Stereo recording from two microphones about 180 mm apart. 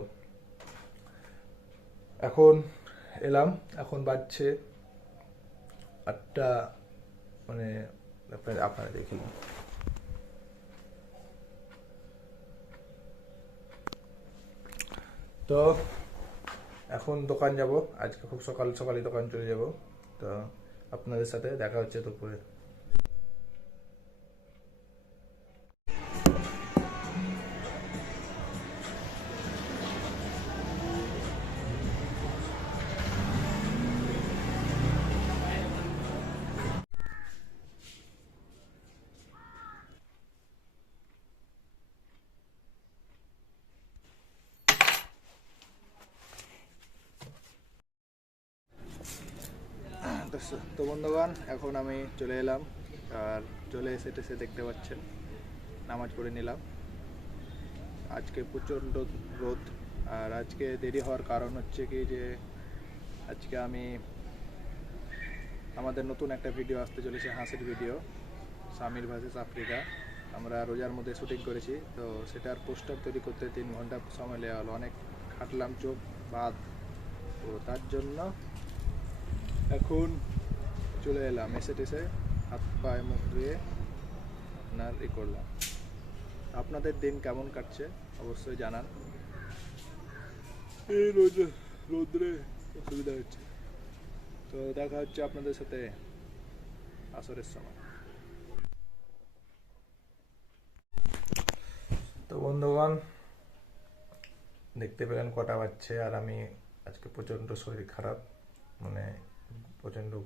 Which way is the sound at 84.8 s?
Centre (ahead or behind).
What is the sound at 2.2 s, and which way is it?
Speech, 10° right (ahead or behind).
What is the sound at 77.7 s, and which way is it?
Speech, centre (ahead or behind).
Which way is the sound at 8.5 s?
20° right (ahead or behind).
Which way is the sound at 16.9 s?
15° right (ahead or behind).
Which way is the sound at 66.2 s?
Centre (ahead or behind).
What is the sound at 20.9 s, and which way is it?
Speech, 10° right (ahead or behind).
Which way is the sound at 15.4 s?
20° right (ahead or behind).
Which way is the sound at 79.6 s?
Centre (ahead or behind).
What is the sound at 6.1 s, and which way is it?
Speech, 10° right (ahead or behind).